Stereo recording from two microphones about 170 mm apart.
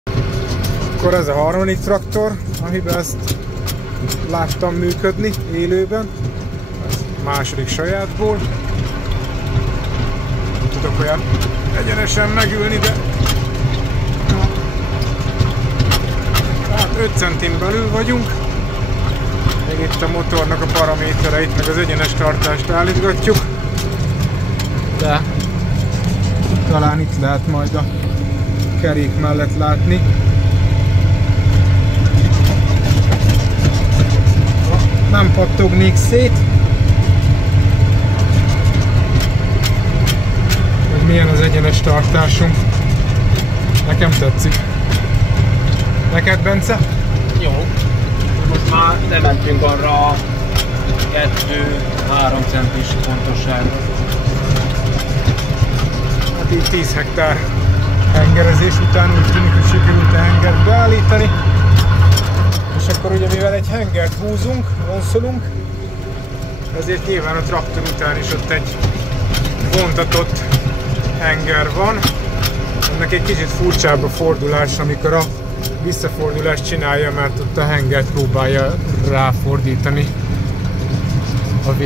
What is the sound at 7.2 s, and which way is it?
Speech, 10° right (ahead or behind).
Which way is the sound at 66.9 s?
15° right (ahead or behind).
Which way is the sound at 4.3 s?
20° right (ahead or behind).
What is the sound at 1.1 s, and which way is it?
Speech, 15° right (ahead or behind).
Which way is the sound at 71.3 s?
10° right (ahead or behind).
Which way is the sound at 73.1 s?
15° right (ahead or behind).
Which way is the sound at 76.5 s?
5° right (ahead or behind).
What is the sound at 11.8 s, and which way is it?
Speech, 15° right (ahead or behind).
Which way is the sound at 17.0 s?
10° right (ahead or behind).